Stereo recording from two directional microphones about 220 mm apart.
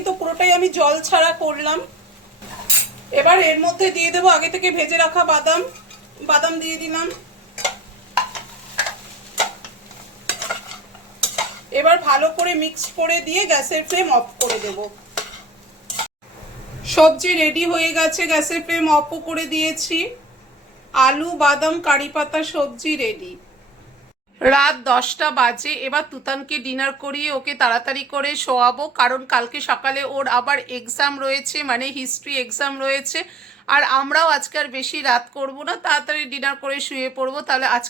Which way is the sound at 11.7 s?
30° right (ahead or behind).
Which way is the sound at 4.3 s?
30° right (ahead or behind).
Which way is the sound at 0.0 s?
30° right (ahead or behind).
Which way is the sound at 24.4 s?
5° left (ahead or behind).